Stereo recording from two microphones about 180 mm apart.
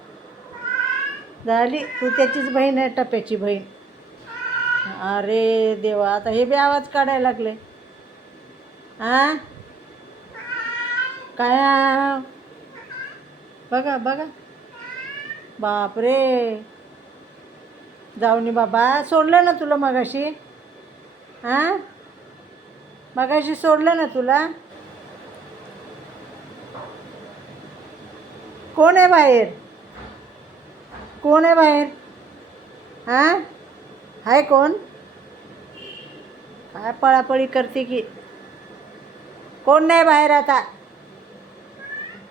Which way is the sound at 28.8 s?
10° right (ahead or behind).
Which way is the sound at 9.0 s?
10° right (ahead or behind).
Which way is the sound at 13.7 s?
15° right (ahead or behind).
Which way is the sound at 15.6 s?
10° right (ahead or behind).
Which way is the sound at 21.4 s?
10° right (ahead or behind).